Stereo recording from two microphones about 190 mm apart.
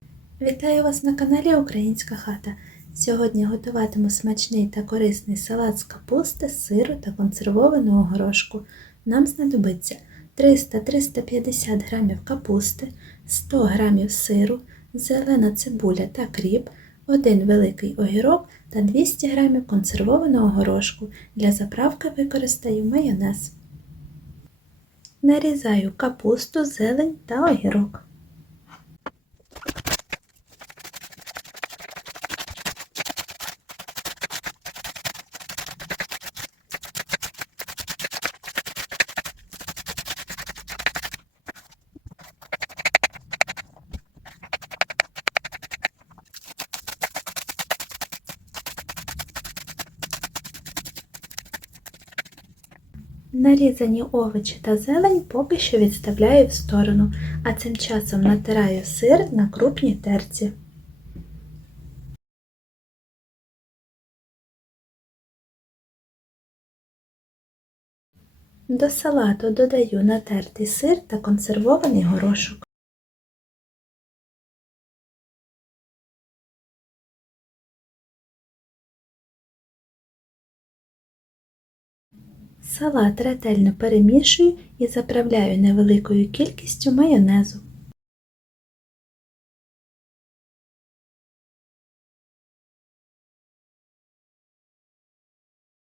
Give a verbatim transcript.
Вітаю вас на каналі Українська хата. Сьогодні готуватиму смачний та корисний салат з капусти, сиру та консервованого горошку. Нам знадобиться триста - триста п'ятдесят грамів капусти, сто грамів сиру, зелена цибуля та кріп, один великий огірок та двісті грамів консервованого горошку. Для заправки використаю майонез. Нарізаю капусту, зелень та огірок. Нарізані овочі та зелень поки що відставляю в сторону, а цим часом натираю сир на крупній терці. До салату додаю натертий сир та консервований горошок. Салат ретельно перемішую і заправляю невеликою кількістю майонезу.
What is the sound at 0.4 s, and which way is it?
A woman's voice, 40° right (ahead or behind).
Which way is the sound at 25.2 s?
Centre (ahead or behind).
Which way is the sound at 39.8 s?
Centre (ahead or behind).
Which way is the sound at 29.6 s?
Centre (ahead or behind).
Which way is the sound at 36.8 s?
Centre (ahead or behind).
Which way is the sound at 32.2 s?
Centre (ahead or behind).